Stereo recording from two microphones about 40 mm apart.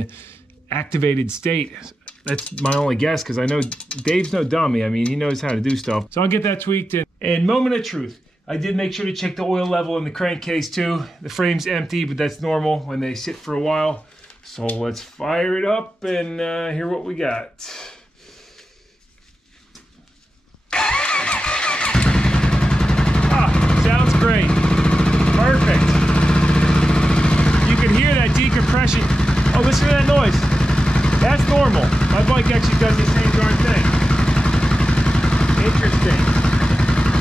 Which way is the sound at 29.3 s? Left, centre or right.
Centre.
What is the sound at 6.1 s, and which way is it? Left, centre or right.
Speech, left.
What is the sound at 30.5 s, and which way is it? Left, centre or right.
Vehicle, left.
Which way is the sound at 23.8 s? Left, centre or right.
Centre.